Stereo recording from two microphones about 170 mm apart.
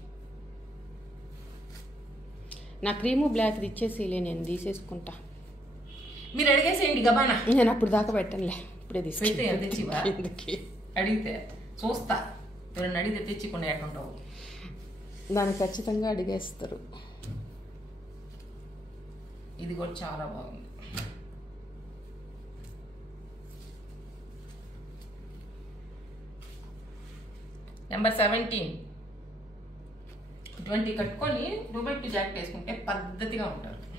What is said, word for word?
నా cream black ఇచ్చేసిలే, నేను తీసేసుకుంటా. మీరు అడిగేసేయండి గబానా. నేను అప్పుడు దాకా పెట్టనులే, ఇప్పుడే తీసుకెళ్తే తెచ్చివా అడిగితే చూస్తా. ఎవరైనా అడిగితే తెచ్చి కొన్ని ఎట్టుంటావు, దాన్ని ఖచ్చితంగా అడిగేస్తారు. ఇది కూడా చాలా బాగుంది. Number seventeen. ఇటువంటి కట్టుకొని దుబాయ్ టు జాకెట్ వేసుకుంటే పద్ధతిగా ఉంటారు.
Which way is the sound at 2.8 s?
10° left (ahead or behind).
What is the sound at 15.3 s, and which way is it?
A woman's voice, 20° left (ahead or behind).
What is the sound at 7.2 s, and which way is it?
A woman's voice, 10° left (ahead or behind).